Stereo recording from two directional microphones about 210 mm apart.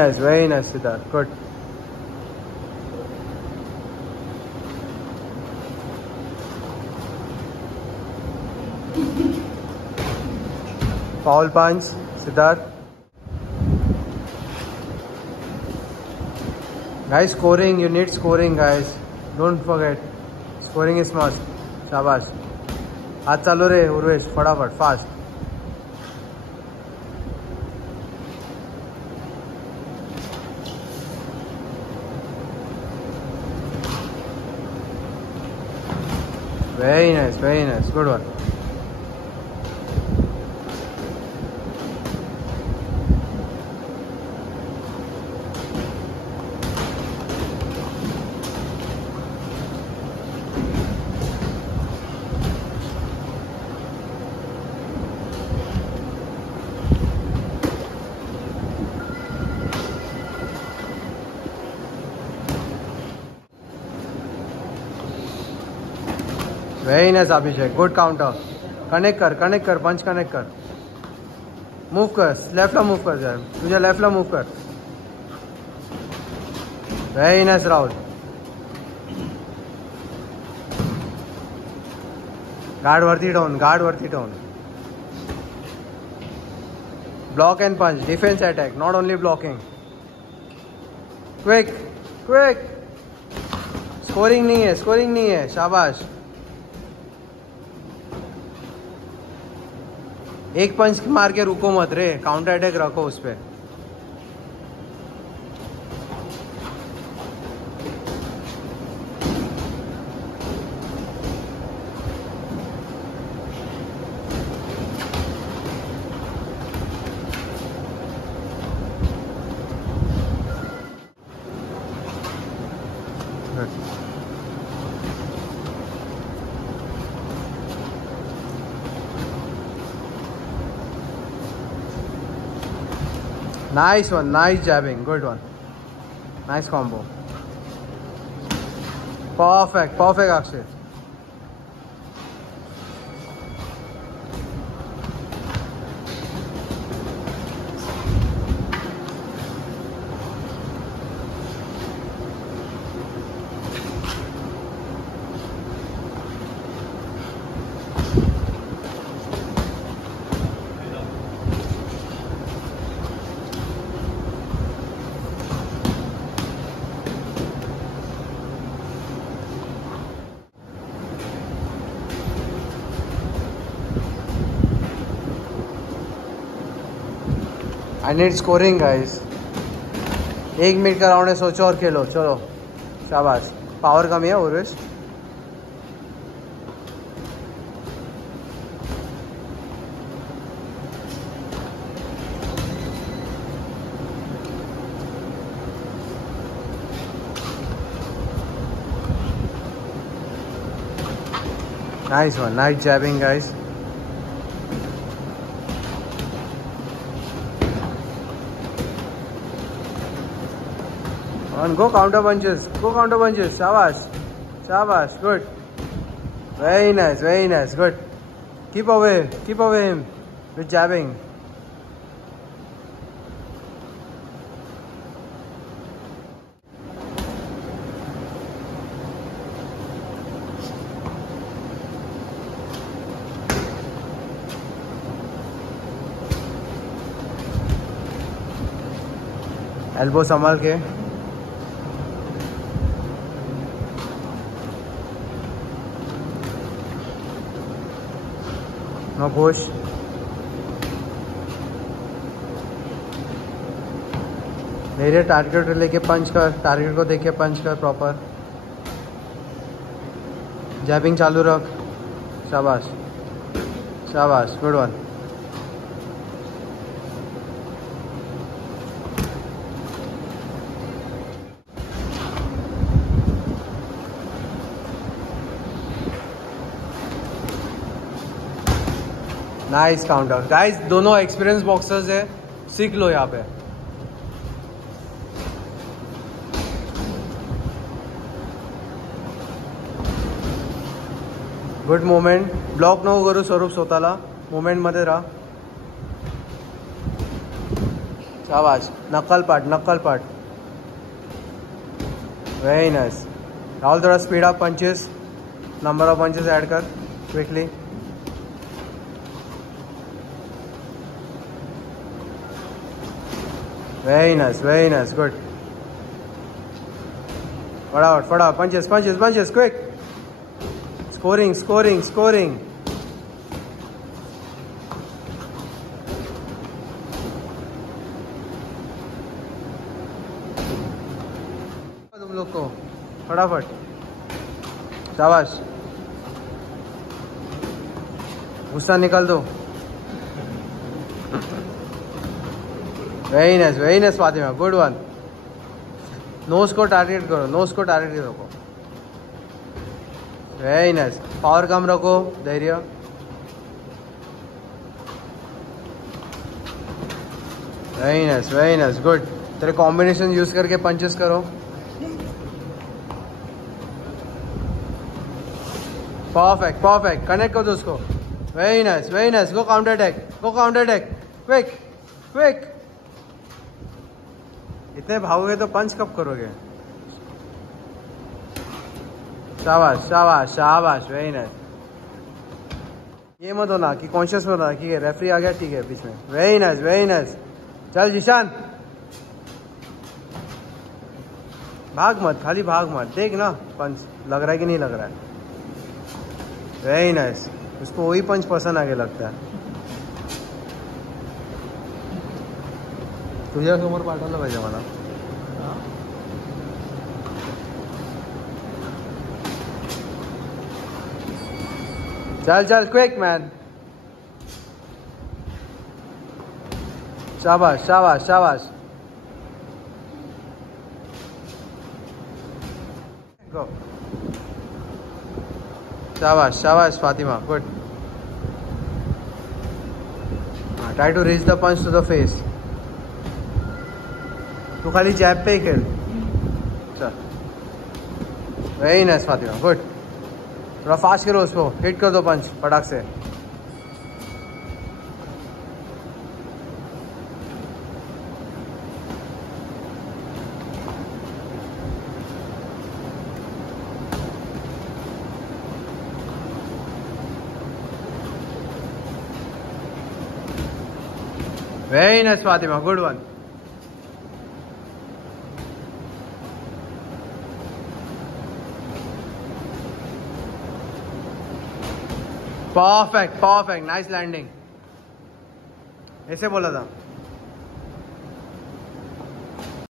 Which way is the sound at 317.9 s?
10° right (ahead or behind).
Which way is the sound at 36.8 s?
10° right (ahead or behind).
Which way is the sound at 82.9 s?
10° right (ahead or behind).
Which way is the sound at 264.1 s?
5° right (ahead or behind).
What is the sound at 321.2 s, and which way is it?
A man's voice, 10° right (ahead or behind).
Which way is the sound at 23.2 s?
10° right (ahead or behind).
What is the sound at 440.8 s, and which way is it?
A man's voice, 10° right (ahead or behind).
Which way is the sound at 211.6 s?
10° right (ahead or behind).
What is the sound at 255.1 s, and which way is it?
A man's voice, 5° right (ahead or behind).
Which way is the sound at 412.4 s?
10° right (ahead or behind).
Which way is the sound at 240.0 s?
10° right (ahead or behind).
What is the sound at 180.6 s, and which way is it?
A man's voice, 10° right (ahead or behind).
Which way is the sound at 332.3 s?
15° right (ahead or behind).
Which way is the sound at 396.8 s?
10° right (ahead or behind).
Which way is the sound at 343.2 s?
5° right (ahead or behind).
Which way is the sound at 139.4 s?
10° right (ahead or behind).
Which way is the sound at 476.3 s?
10° right (ahead or behind).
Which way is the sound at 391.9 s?
10° right (ahead or behind).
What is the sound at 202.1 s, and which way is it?
A man's voice, 10° right (ahead or behind).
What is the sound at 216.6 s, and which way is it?
A man's voice, 10° right (ahead or behind).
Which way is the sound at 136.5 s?
10° right (ahead or behind).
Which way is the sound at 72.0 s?
10° right (ahead or behind).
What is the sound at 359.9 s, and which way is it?
A man's voice, 5° right (ahead or behind).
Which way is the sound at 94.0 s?
5° right (ahead or behind).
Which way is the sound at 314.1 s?
10° right (ahead or behind).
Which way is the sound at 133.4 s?
5° right (ahead or behind).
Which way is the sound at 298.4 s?
10° right (ahead or behind).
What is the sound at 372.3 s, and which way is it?
A man's voice, 5° right (ahead or behind).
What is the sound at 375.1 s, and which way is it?
A man's voice, 10° right (ahead or behind).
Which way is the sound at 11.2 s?
10° right (ahead or behind).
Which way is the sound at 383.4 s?
10° right (ahead or behind).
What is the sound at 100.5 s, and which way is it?
A man's voice, 5° right (ahead or behind).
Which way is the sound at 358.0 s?
5° right (ahead or behind).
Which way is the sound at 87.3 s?
10° right (ahead or behind).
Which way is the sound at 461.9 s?
10° right (ahead or behind).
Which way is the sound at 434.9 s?
10° right (ahead or behind).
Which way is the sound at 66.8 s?
5° right (ahead or behind).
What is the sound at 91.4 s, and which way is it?
A man's voice, 10° right (ahead or behind).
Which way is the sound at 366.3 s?
5° right (ahead or behind).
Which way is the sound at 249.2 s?
10° right (ahead or behind).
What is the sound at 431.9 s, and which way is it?
A man's voice, 5° right (ahead or behind).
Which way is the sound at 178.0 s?
15° right (ahead or behind).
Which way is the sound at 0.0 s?
10° right (ahead or behind).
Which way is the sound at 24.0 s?
10° right (ahead or behind).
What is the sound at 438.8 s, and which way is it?
A man's voice, 10° right (ahead or behind).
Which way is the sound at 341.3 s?
5° right (ahead or behind).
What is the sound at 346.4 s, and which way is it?
A man's voice, 5° right (ahead or behind).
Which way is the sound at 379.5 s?
10° right (ahead or behind).